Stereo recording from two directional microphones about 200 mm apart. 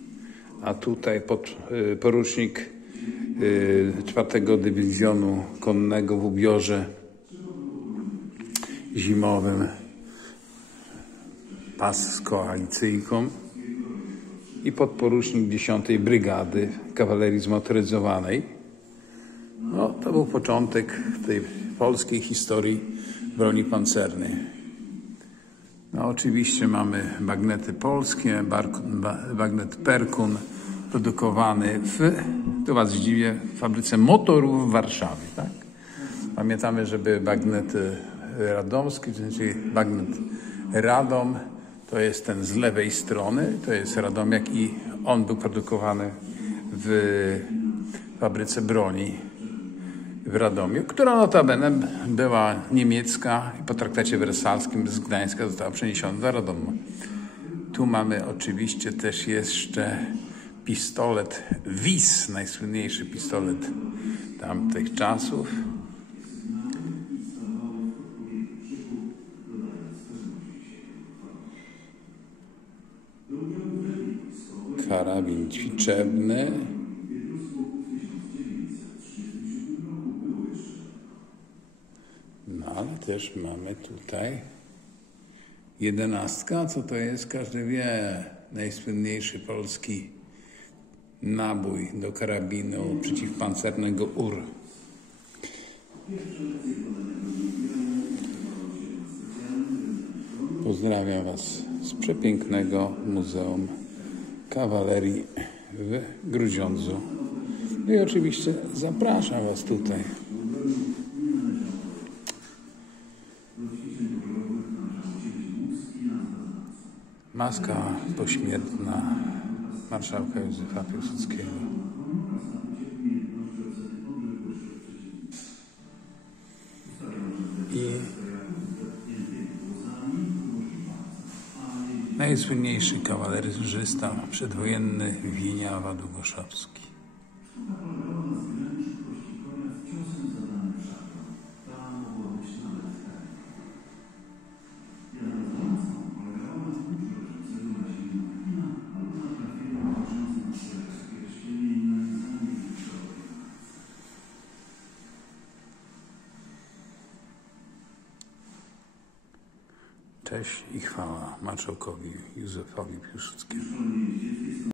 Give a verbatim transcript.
A tutaj pod, y, porucznik y, czwartego Dywizjonu Konnego w ubiorze zimowym, pas z koalicyjką, i podporucznik dziesiątej Brygady Kawalerii Zmotoryzowanej. No, to był początek tej polskiej historii broni pancernej. No, oczywiście mamy bagnety polskie, bagnet Perkun, produkowany w, tu was zdziwię, w fabryce motorów w Warszawie. Tak? Pamiętamy, że były bagnety radomskie, czyli bagnet Radom, to jest ten z lewej strony, to jest Radomiak i on był produkowany w fabryce broni w Radomiu, która notabene była niemiecka i po traktacie wersalskim z Gdańska została przeniesiona do Radomu. Tu mamy oczywiście też jeszcze pistolet Wiss, najsłynniejszy pistolet tamtych czasów. Karabin ćwiczebny. No ale też mamy tutaj jedenastka. Co to jest? Każdy wie. Najsłynniejszy polski nabój do karabinu przeciwpancernego U R. Pozdrawiam was z przepięknego Muzeum Kawalerii w Grudziądzu. No i oczywiście zapraszam was tutaj. Maska pośmiertna marszałka Józefa Piłsudskiego. I najsłynniejszy kawalerysta przedwojenny Wieniawa Długoszowski. Cześć i chwała marszałkowi Józefowi Piłsudskiemu.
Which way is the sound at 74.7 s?
25° right (ahead or behind).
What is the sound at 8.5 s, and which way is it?
Speech, 5° right (ahead or behind).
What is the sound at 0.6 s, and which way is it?
A man's voice, 5° right (ahead or behind).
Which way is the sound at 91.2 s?
30° right (ahead or behind).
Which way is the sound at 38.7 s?
5° right (ahead or behind).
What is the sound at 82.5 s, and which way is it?
Speech, 25° right (ahead or behind).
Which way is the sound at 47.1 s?
5° right (ahead or behind).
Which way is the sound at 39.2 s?
20° right (ahead or behind).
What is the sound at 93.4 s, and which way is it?
A man's voice, 30° right (ahead or behind).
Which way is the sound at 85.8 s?
30° right (ahead or behind).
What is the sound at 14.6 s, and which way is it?
A man's voice, 5° left (ahead or behind).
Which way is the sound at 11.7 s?
15° right (ahead or behind).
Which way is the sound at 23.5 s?
20° right (ahead or behind).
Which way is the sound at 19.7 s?
10° right (ahead or behind).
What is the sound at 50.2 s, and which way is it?
Speech, 5° right (ahead or behind).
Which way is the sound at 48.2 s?
Centre (ahead or behind).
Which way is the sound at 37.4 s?
15° right (ahead or behind).